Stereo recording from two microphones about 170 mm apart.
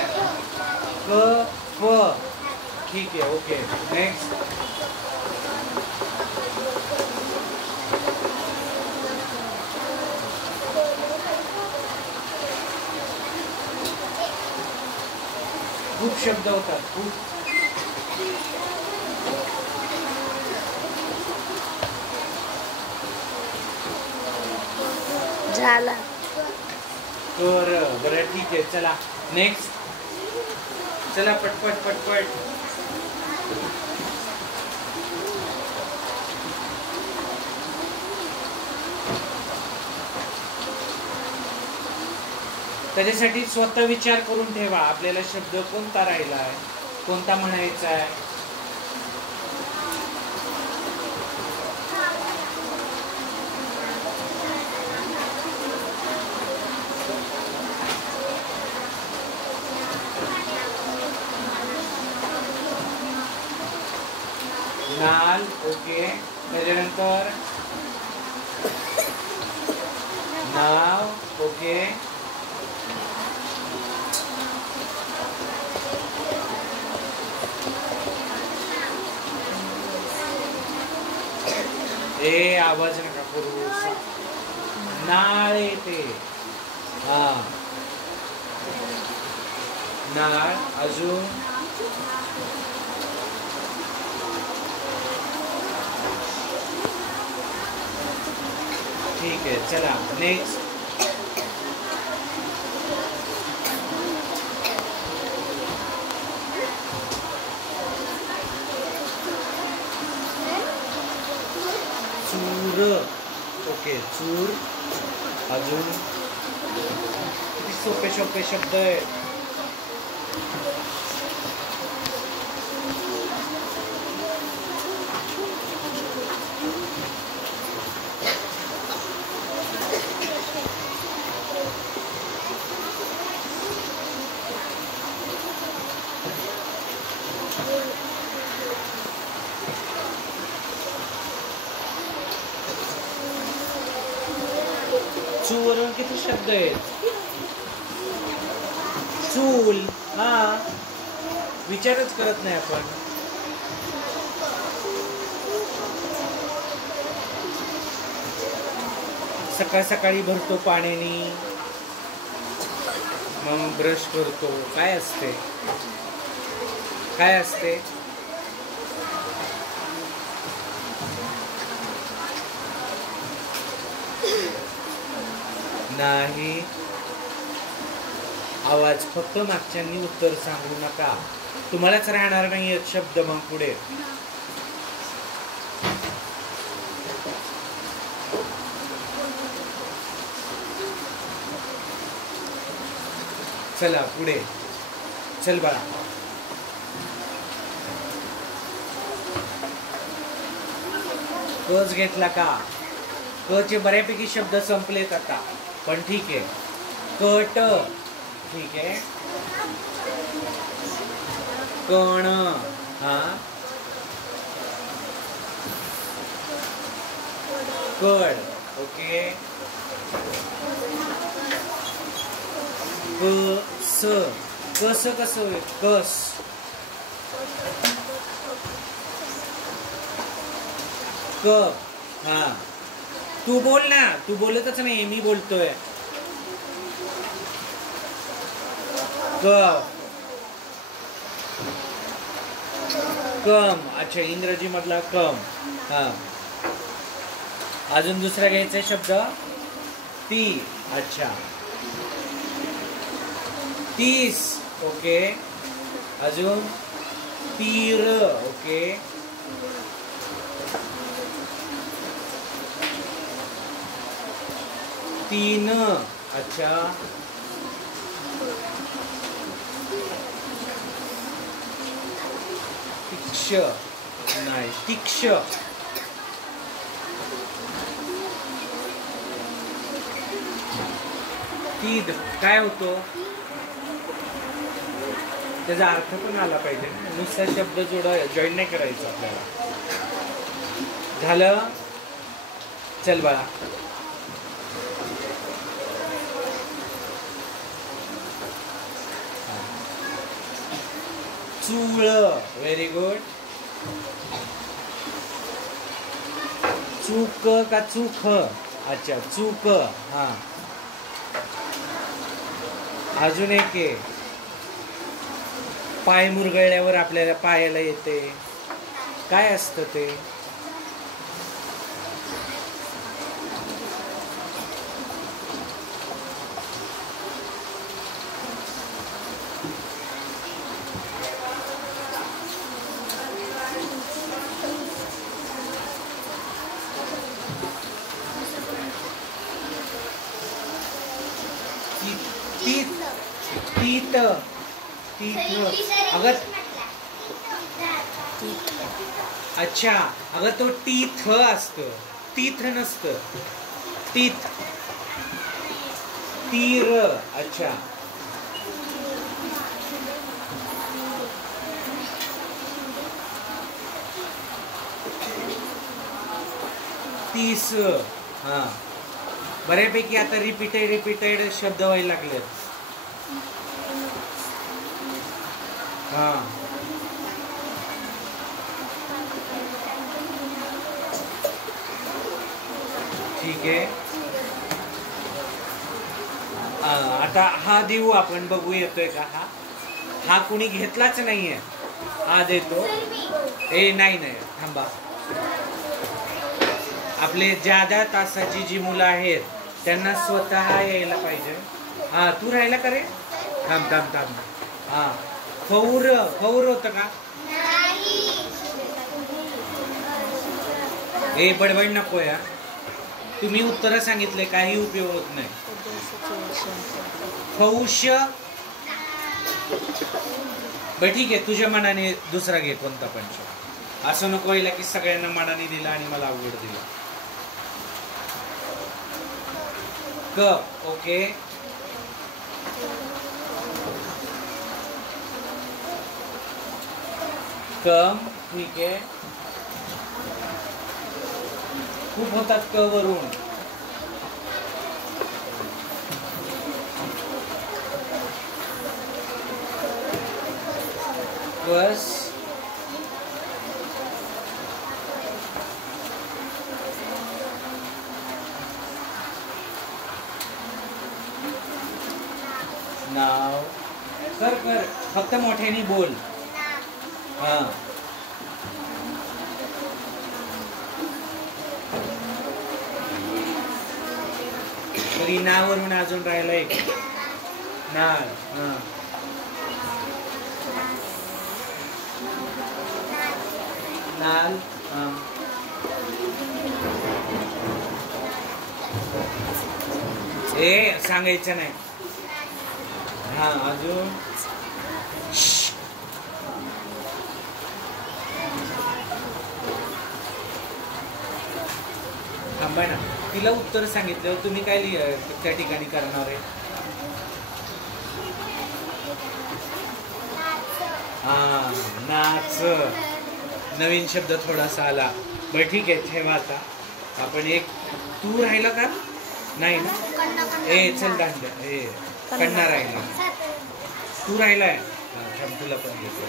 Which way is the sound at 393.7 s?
75° left (ahead or behind).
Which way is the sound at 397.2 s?
85° left.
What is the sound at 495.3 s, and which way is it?
Owl, 85° left.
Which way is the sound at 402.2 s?
80° left.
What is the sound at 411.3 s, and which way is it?
Speech, 80° left.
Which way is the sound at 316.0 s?
65° left (ahead or behind).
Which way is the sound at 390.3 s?
55° left (ahead or behind).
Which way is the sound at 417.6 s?
85° left.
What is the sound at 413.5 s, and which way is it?
Speech, 85° left.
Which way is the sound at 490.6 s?
70° left (ahead or behind).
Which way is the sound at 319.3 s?
60° left (ahead or behind).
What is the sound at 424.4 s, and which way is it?
Speech, 90° left.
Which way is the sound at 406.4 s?
70° left (ahead or behind).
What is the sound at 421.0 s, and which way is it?
Speech, 75° left (ahead or behind).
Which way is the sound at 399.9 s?
70° left (ahead or behind).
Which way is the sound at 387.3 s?
65° left (ahead or behind).